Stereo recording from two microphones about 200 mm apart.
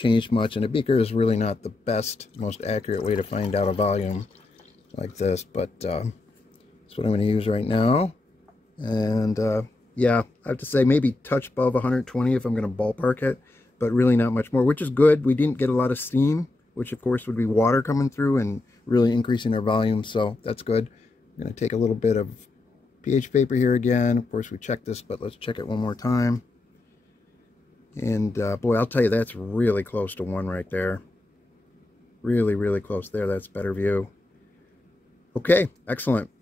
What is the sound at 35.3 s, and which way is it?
Speech, 10° left (ahead or behind).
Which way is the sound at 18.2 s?
15° left (ahead or behind).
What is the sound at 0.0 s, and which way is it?
A man's voice, 25° left (ahead or behind).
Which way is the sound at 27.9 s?
15° left (ahead or behind).